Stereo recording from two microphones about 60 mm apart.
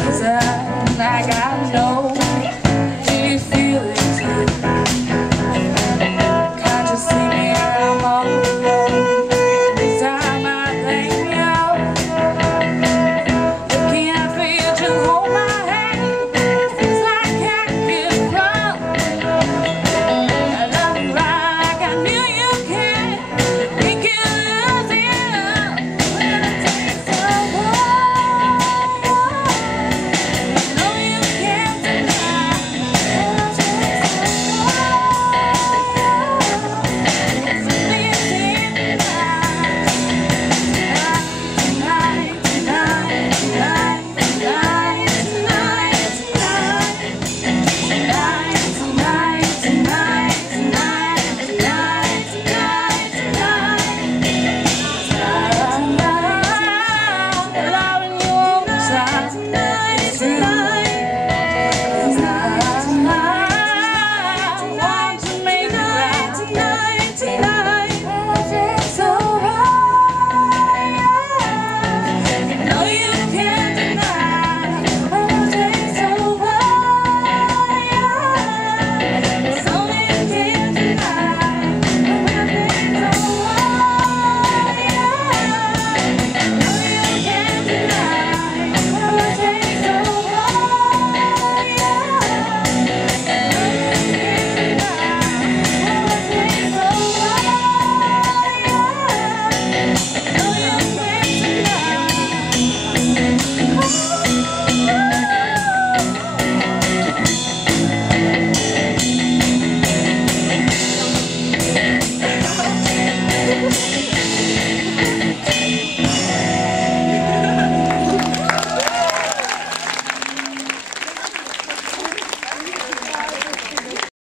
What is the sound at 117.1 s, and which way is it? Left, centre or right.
Music, centre.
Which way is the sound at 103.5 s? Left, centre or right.
Centre.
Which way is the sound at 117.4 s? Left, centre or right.
Right.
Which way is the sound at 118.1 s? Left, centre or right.
Left.